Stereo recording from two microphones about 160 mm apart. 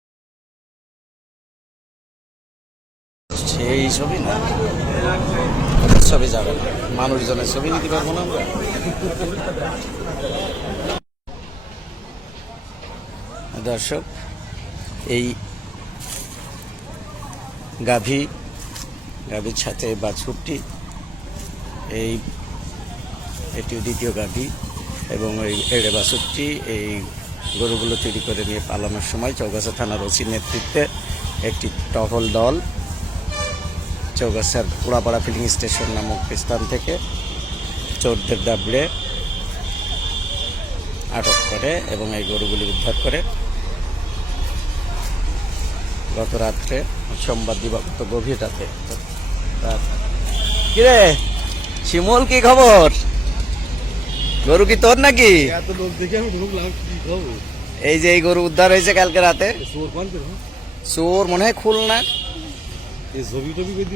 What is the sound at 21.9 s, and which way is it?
Speech, centre (ahead or behind).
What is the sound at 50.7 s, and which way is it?
Speech, 10° right (ahead or behind).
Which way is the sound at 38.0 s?
5° left (ahead or behind).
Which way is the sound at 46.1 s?
Centre (ahead or behind).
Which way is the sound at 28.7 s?
5° left (ahead or behind).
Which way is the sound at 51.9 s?
Centre (ahead or behind).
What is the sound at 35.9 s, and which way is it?
Speech, 5° left (ahead or behind).